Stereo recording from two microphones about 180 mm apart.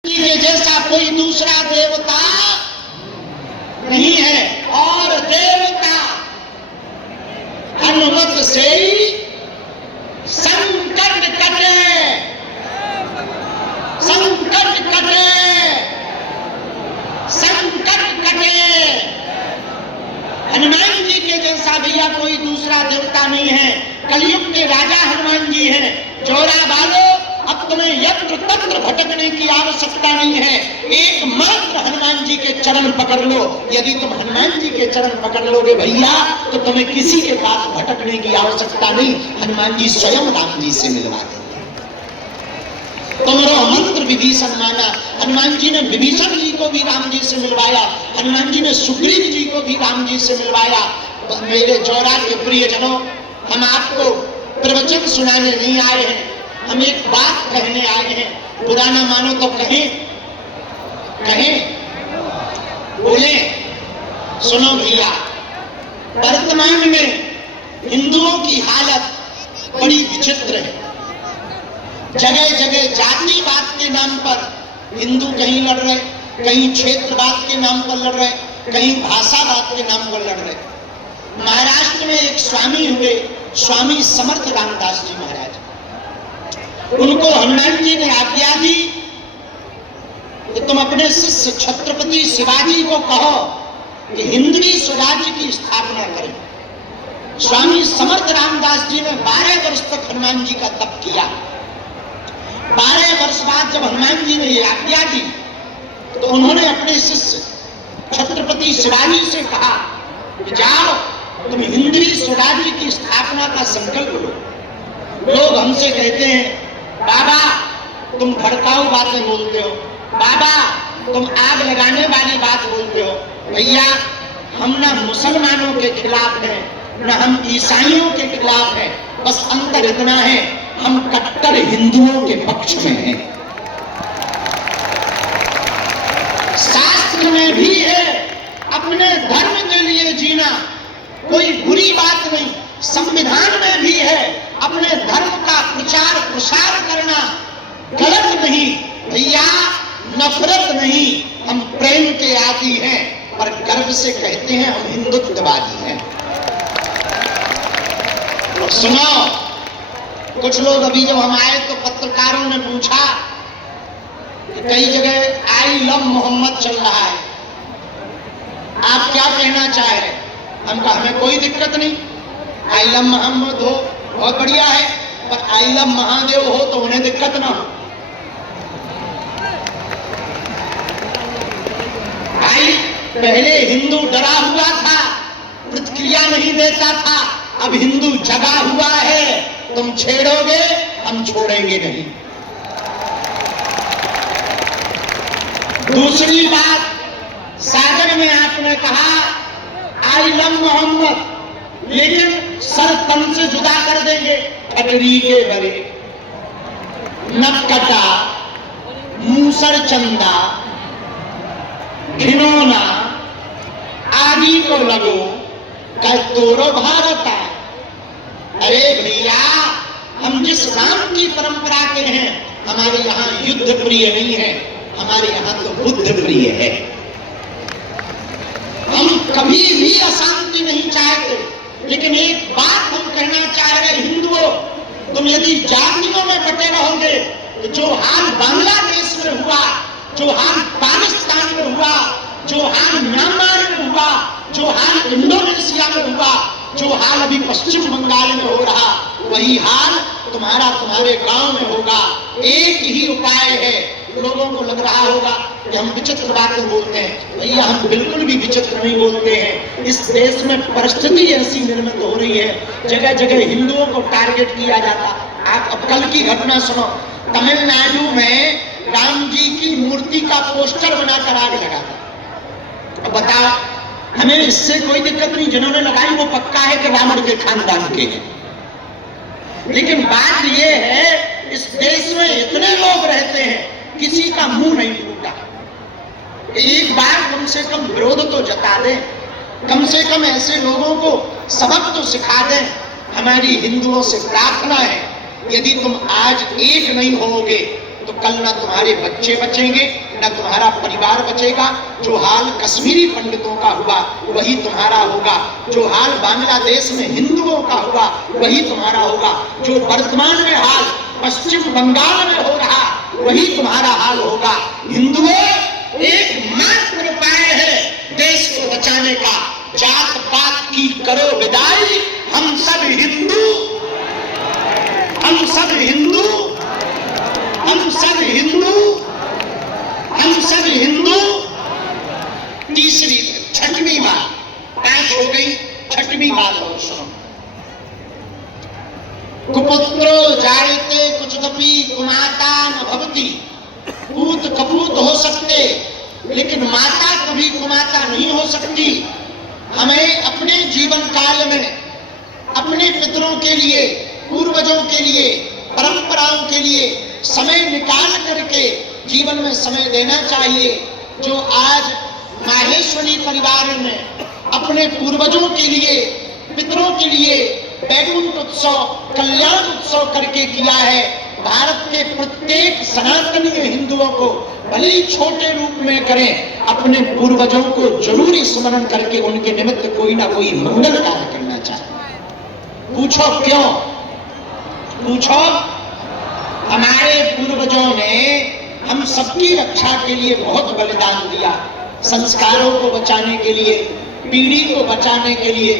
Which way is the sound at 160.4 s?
25° left (ahead or behind).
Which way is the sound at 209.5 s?
35° left (ahead or behind).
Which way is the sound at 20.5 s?
35° left (ahead or behind).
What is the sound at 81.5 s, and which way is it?
A woman's voice, 30° left (ahead or behind).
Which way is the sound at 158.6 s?
25° left (ahead or behind).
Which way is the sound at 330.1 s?
45° left (ahead or behind).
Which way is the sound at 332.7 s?
45° right (ahead or behind).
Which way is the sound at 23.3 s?
30° left (ahead or behind).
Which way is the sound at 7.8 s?
35° left (ahead or behind).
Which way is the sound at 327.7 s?
45° left (ahead or behind).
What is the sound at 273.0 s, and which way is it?
A man's voice, 30° left (ahead or behind).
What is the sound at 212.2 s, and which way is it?
A woman's voice, 35° left (ahead or behind).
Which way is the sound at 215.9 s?
30° left (ahead or behind).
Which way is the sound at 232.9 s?
30° left (ahead or behind).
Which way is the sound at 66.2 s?
30° left (ahead or behind).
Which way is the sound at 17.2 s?
30° left (ahead or behind).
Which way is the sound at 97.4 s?
30° left (ahead or behind).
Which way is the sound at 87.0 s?
30° left (ahead or behind).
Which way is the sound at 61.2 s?
30° left (ahead or behind).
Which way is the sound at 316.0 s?
65° right (ahead or behind).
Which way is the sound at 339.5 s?
25° left (ahead or behind).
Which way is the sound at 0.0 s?
30° left (ahead or behind).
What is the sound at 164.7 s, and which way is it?
A man's voice, 30° left (ahead or behind).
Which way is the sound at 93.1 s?
30° left (ahead or behind).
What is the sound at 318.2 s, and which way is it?
A man's voice, 60° right (ahead or behind).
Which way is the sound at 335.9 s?
55° right (ahead or behind).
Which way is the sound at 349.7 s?
30° left (ahead or behind).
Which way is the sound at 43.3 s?
30° left (ahead or behind).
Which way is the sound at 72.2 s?
35° left (ahead or behind).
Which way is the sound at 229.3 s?
30° left (ahead or behind).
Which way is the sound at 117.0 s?
30° left (ahead or behind).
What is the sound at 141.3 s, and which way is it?
A man's voice, 25° left (ahead or behind).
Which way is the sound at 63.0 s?
30° left (ahead or behind).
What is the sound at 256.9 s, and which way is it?
A man's voice, 30° left (ahead or behind).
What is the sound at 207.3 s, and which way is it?
Speech, 30° left (ahead or behind).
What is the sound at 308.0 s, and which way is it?
A man's voice, 30° left (ahead or behind).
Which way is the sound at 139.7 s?
30° left (ahead or behind).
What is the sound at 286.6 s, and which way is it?
A woman's voice, 35° left (ahead or behind).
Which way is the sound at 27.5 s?
35° left (ahead or behind).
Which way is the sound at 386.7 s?
30° left (ahead or behind).